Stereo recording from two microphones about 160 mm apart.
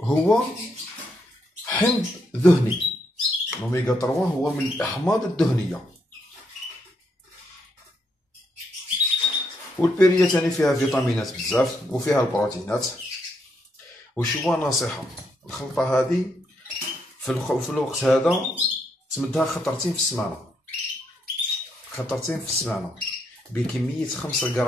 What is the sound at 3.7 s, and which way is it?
Speech, 15° left (ahead or behind).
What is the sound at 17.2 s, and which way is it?
Speech, 5° left (ahead or behind).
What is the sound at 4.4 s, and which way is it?
Speech, 5° left (ahead or behind).